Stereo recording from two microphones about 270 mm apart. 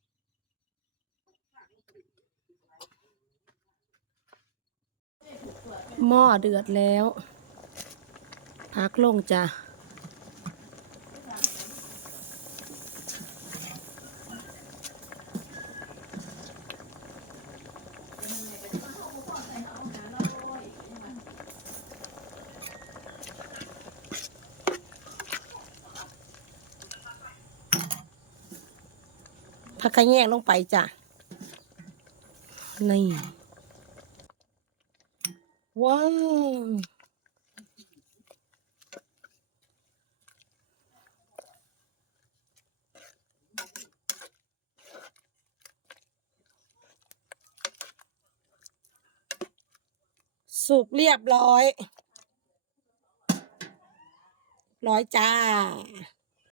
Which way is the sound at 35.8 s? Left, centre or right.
Right.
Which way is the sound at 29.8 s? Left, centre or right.
Right.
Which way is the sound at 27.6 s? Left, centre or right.
Right.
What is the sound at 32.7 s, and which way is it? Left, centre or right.
Speech, right.